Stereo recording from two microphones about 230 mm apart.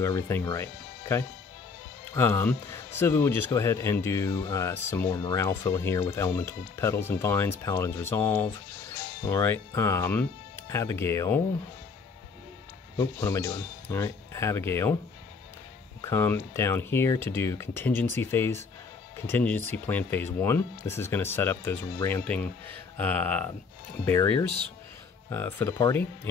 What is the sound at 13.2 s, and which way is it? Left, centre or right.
Speech, centre.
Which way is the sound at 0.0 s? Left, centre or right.
Centre.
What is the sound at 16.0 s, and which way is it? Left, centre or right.
Speech, centre.